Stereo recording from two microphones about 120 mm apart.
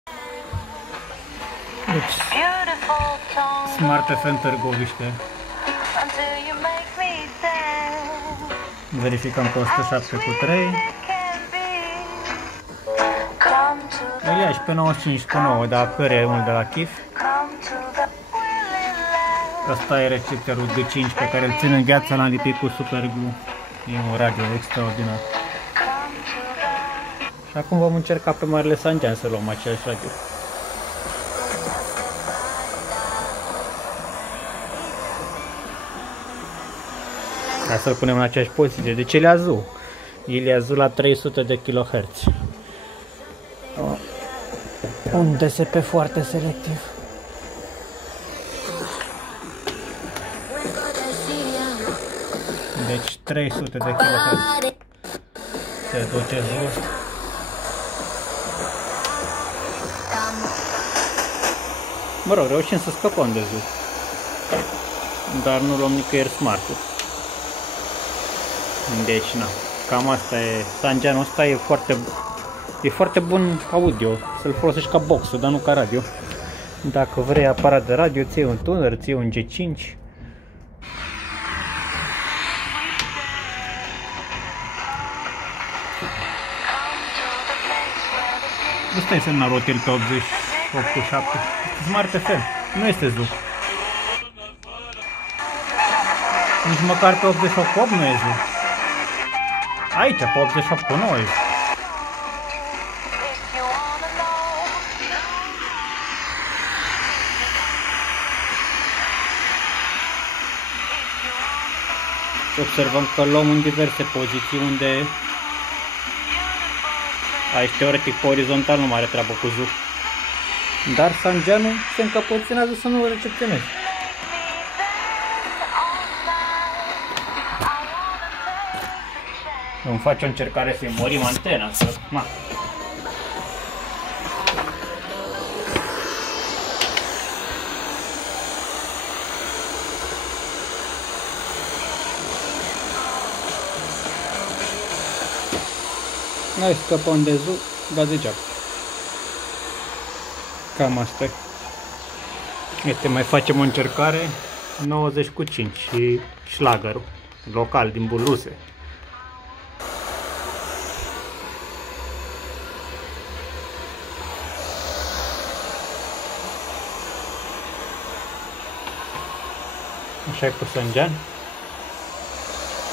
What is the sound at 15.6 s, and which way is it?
Speech, 15° right (ahead or behind).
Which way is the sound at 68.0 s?
50° left (ahead or behind).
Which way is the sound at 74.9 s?
65° right (ahead or behind).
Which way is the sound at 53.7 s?
35° left (ahead or behind).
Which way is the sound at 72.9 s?
15° right (ahead or behind).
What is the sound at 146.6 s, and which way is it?
Speech, centre (ahead or behind).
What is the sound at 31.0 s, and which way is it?
Music, 35° left (ahead or behind).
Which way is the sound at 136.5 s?
40° left (ahead or behind).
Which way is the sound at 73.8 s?
35° right (ahead or behind).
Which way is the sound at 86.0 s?
5° right (ahead or behind).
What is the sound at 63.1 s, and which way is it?
Speech, 30° left (ahead or behind).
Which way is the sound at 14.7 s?
30° right (ahead or behind).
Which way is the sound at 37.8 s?
10° right (ahead or behind).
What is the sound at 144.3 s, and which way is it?
Music, 25° left (ahead or behind).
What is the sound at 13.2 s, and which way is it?
Music, 40° left (ahead or behind).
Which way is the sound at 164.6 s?
30° left (ahead or behind).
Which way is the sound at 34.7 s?
25° left (ahead or behind).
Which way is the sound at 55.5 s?
20° left (ahead or behind).